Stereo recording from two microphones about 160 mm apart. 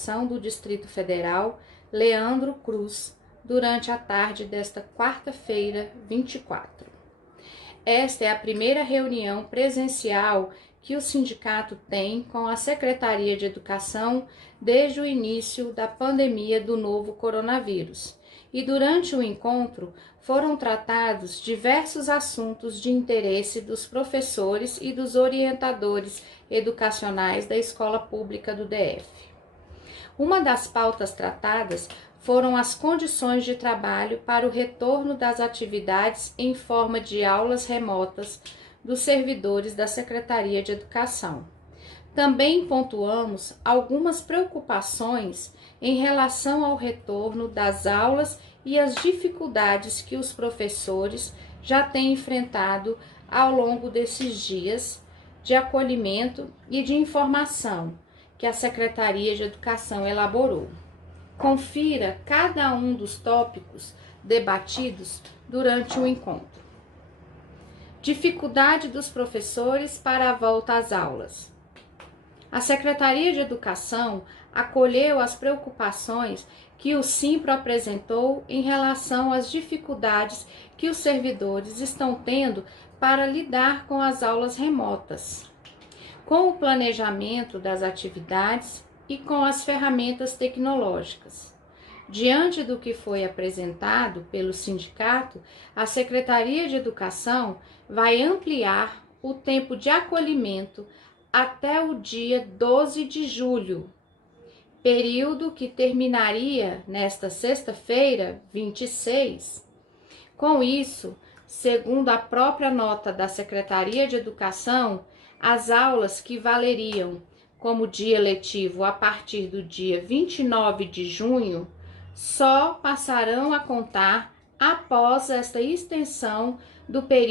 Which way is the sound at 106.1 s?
30° left (ahead or behind).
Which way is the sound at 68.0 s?
35° left (ahead or behind).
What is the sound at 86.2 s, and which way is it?
Speech, 35° left (ahead or behind).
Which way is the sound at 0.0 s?
25° left (ahead or behind).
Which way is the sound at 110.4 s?
30° left (ahead or behind).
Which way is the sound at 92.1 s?
35° left (ahead or behind).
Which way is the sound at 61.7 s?
40° left (ahead or behind).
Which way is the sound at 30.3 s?
30° left (ahead or behind).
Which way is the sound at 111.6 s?
45° left (ahead or behind).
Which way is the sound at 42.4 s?
30° left (ahead or behind).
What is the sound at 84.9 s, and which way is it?
Speech, 35° left (ahead or behind).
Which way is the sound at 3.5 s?
30° left (ahead or behind).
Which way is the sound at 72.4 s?
35° left (ahead or behind).